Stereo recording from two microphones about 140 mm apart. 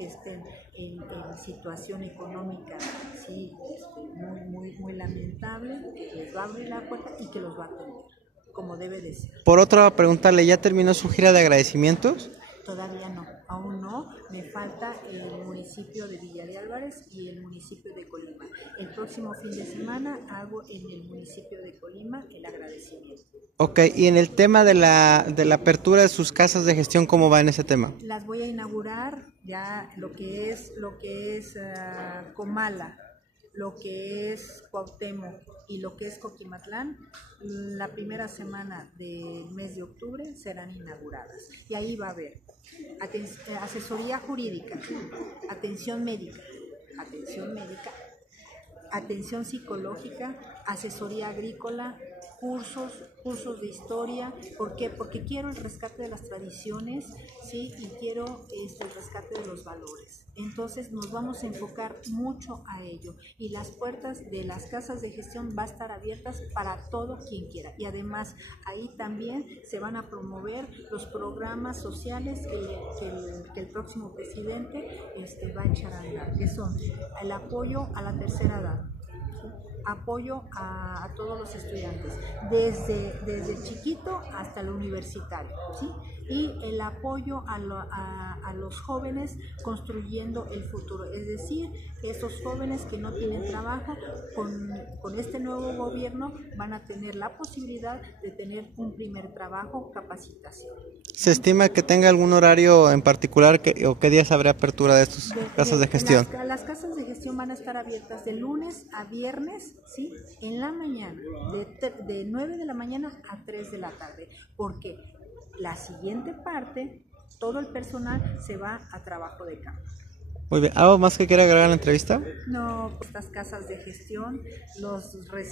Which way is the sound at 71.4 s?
25° right (ahead or behind).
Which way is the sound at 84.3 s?
25° right (ahead or behind).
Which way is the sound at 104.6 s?
70° right (ahead or behind).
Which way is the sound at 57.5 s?
25° right (ahead or behind).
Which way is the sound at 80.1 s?
25° right (ahead or behind).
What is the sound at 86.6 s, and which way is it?
Speech, 25° right (ahead or behind).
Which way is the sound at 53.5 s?
30° right (ahead or behind).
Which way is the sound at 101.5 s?
65° right (ahead or behind).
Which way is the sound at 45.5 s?
25° right (ahead or behind).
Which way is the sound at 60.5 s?
25° right (ahead or behind).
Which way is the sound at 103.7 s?
50° right (ahead or behind).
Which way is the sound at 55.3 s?
35° right (ahead or behind).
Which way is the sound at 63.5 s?
25° right (ahead or behind).